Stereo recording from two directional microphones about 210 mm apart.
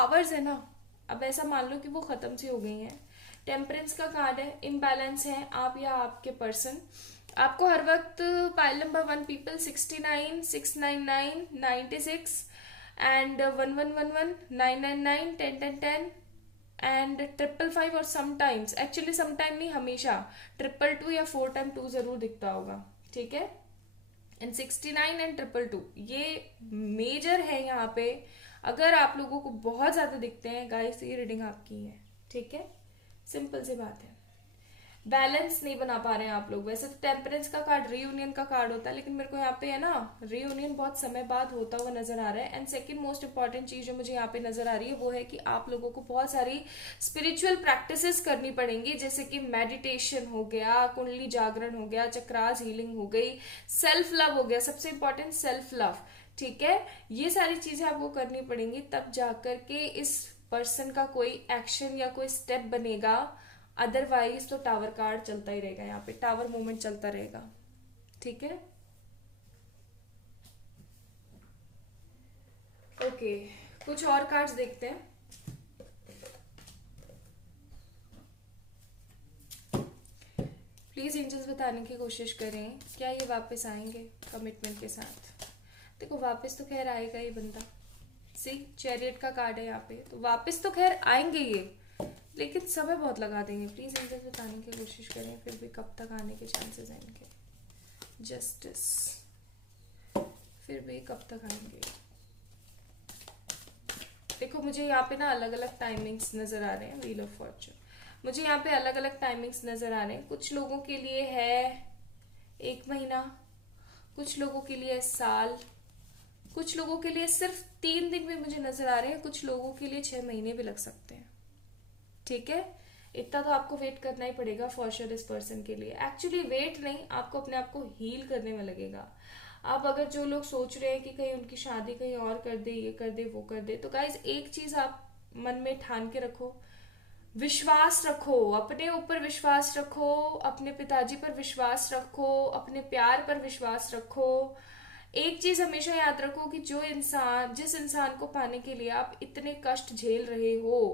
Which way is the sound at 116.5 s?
50° left (ahead or behind).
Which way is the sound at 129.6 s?
50° left (ahead or behind).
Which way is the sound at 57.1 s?
50° left (ahead or behind).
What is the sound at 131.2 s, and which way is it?
A woman's voice, 45° left (ahead or behind).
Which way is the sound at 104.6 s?
50° left (ahead or behind).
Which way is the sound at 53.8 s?
50° left (ahead or behind).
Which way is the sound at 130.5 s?
35° left (ahead or behind).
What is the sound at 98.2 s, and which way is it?
A woman's voice, 50° left (ahead or behind).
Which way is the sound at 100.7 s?
50° left (ahead or behind).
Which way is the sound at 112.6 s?
50° left (ahead or behind).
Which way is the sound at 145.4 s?
50° left (ahead or behind).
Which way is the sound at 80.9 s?
50° left (ahead or behind).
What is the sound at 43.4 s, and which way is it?
A woman's voice, 45° left (ahead or behind).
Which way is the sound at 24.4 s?
50° left (ahead or behind).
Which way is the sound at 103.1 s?
30° left (ahead or behind).